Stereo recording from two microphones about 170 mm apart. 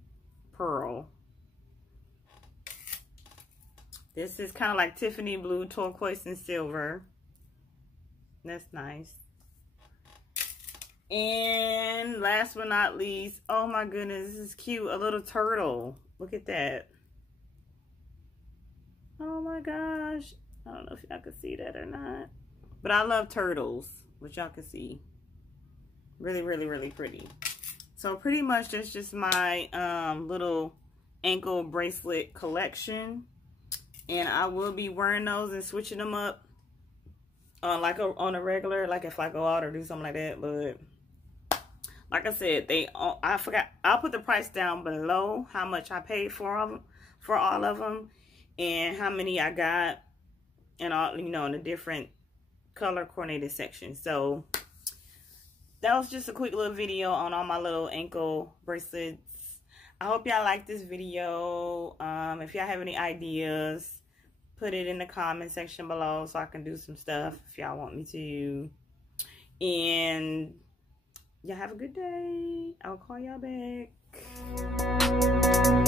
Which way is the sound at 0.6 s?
Centre (ahead or behind).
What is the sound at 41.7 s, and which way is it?
Speech, 5° left (ahead or behind).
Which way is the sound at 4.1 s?
15° left (ahead or behind).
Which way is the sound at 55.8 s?
5° right (ahead or behind).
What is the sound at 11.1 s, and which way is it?
A woman's voice, 30° left (ahead or behind).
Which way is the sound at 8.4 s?
5° right (ahead or behind).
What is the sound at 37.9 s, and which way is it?
Speech, 5° right (ahead or behind).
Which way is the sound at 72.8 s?
5° right (ahead or behind).